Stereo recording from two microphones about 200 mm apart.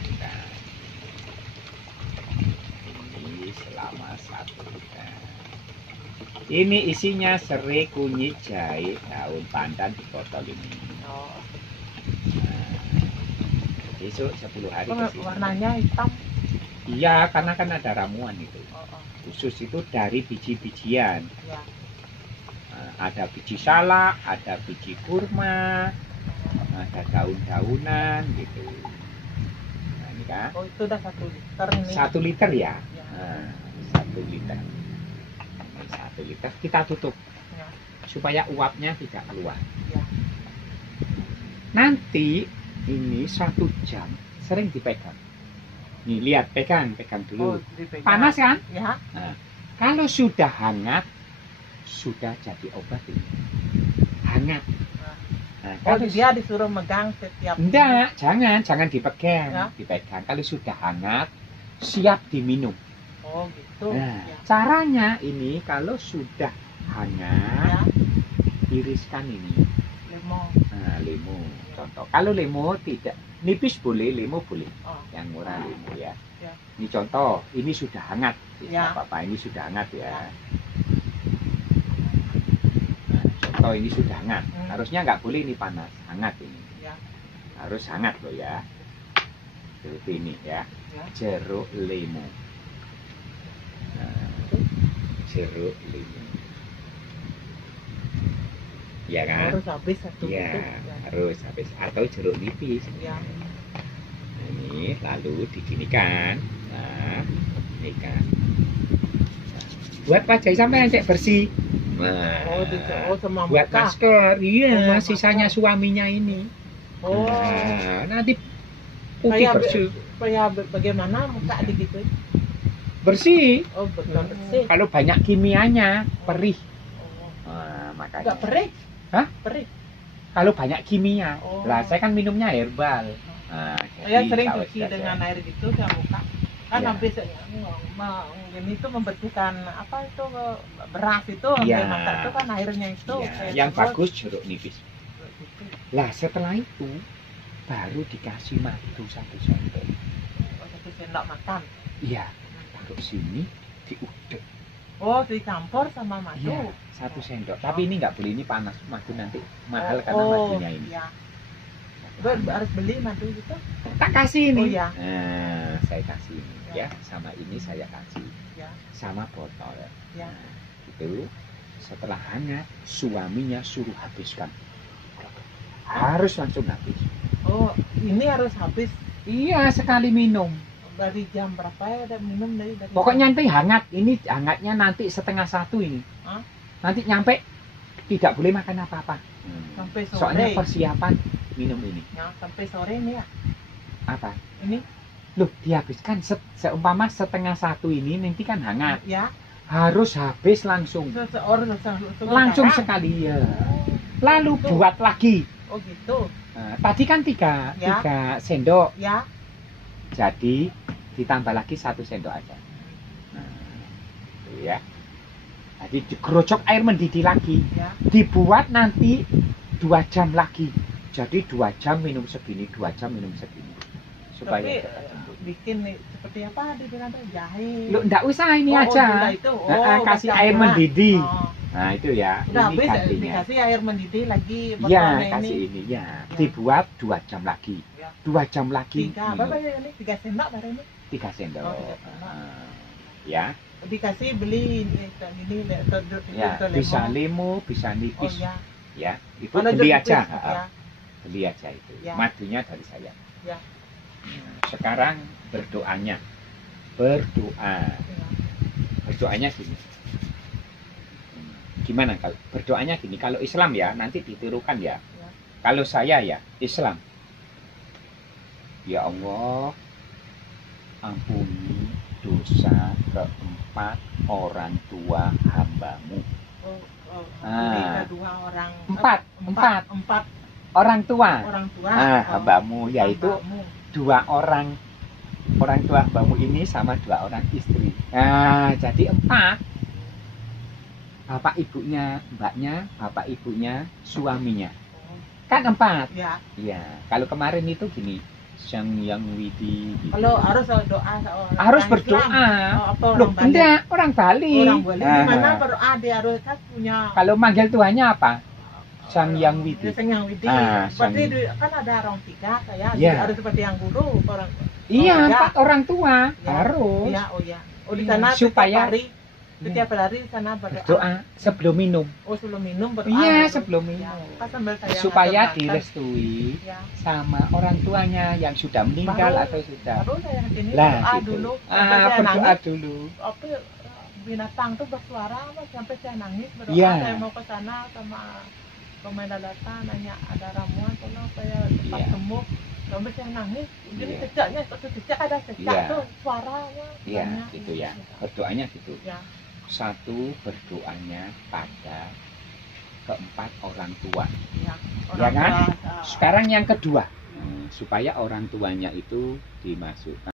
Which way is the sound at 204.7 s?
45° right (ahead or behind).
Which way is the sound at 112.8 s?
55° right (ahead or behind).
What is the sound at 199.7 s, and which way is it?
Speech, 10° right (ahead or behind).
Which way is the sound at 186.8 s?
10° right (ahead or behind).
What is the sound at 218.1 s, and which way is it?
Speech, 10° right (ahead or behind).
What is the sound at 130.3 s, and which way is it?
Speech, 5° right (ahead or behind).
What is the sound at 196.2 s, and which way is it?
Speech, 5° right (ahead or behind).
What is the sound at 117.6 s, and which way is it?
Speech, 50° right (ahead or behind).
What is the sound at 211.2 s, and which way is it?
Speech, centre (ahead or behind).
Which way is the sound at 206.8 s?
35° right (ahead or behind).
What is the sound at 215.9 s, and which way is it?
Speech, 10° right (ahead or behind).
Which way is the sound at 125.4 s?
5° right (ahead or behind).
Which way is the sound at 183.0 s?
10° right (ahead or behind).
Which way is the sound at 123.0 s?
55° right (ahead or behind).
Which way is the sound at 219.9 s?
5° right (ahead or behind).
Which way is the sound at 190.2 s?
5° right (ahead or behind).